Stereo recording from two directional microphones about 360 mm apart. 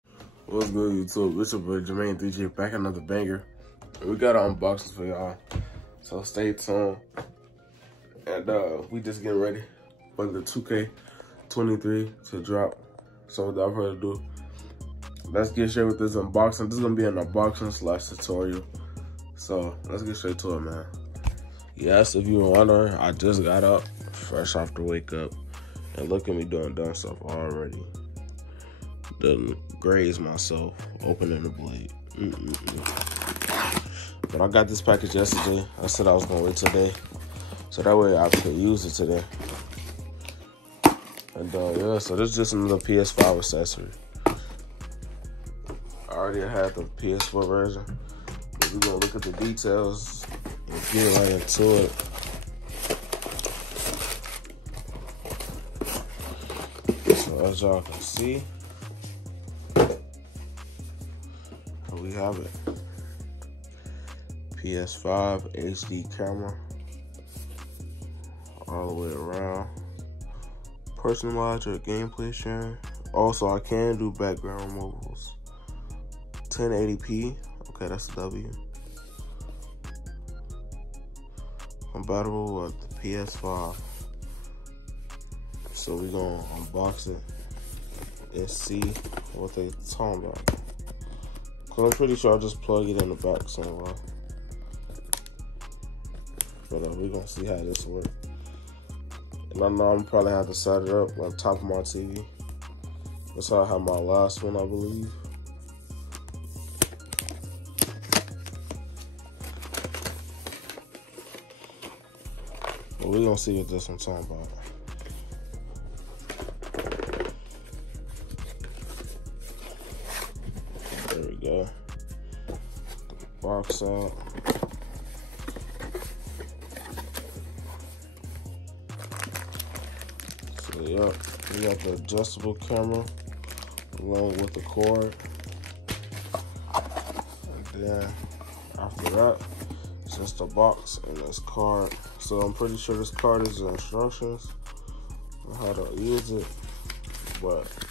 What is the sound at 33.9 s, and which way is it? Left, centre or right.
Music, centre.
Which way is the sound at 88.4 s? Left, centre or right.
Centre.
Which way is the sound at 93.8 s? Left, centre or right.
Centre.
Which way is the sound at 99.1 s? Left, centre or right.
Centre.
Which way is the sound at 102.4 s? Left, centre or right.
Centre.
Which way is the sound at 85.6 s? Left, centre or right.
Centre.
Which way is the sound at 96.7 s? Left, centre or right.
Centre.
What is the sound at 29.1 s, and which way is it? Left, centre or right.
Speech, left.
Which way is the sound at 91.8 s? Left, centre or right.
Centre.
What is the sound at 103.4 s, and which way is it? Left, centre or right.
Speech, centre.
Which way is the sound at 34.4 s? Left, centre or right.
Centre.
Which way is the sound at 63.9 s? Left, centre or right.
Centre.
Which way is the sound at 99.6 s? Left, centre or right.
Centre.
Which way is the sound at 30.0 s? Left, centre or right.
Left.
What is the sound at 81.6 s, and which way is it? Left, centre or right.
Speech, centre.